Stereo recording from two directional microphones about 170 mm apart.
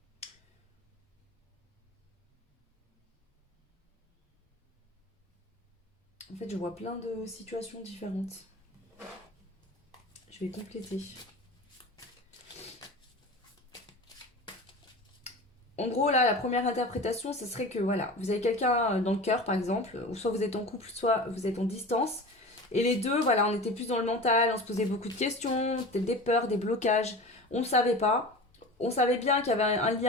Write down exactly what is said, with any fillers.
En fait, je vois plein de situations différentes. Je vais compléter. En gros, là, la première interprétation, ce serait que, voilà, vous avez quelqu'un dans le cœur, par exemple, ou soit vous êtes en couple, soit vous êtes en distance. Et les deux, voilà, on était plus dans le mental, on se posait beaucoup de questions, peut-être des peurs, des blocages. On ne savait pas. On savait bien qu'il y avait un lien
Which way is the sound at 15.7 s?
40° left (ahead or behind).